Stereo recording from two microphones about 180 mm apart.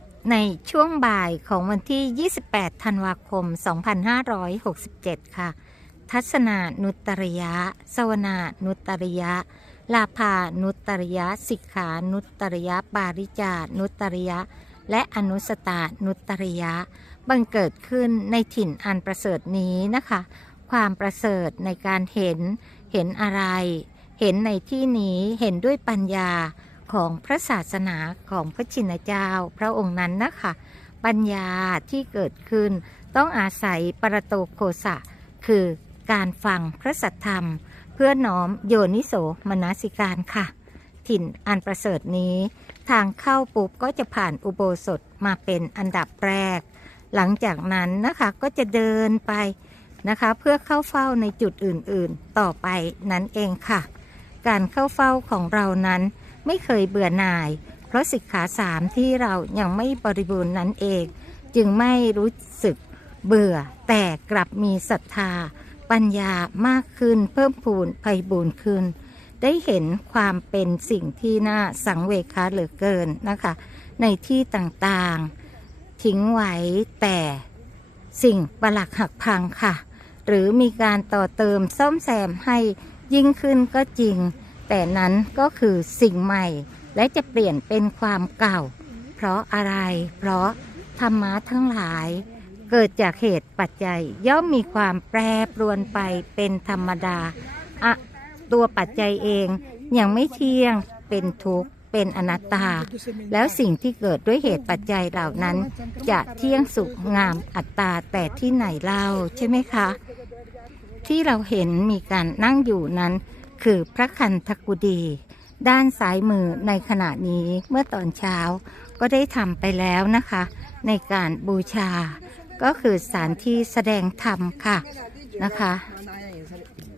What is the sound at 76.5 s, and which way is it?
A woman's voice, 20° left (ahead or behind).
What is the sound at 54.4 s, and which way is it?
A woman's voice, centre (ahead or behind).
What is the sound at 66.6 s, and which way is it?
A woman's voice, centre (ahead or behind).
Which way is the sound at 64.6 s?
15° left (ahead or behind).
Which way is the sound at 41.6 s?
Centre (ahead or behind).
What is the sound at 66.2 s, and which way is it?
A woman's voice, 15° left (ahead or behind).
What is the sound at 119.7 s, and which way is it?
A woman's voice, 5° right (ahead or behind).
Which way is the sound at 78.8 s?
Centre (ahead or behind).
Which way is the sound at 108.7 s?
15° left (ahead or behind).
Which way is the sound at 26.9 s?
10° left (ahead or behind).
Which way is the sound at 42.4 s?
10° left (ahead or behind).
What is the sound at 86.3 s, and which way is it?
Speech, 15° left (ahead or behind).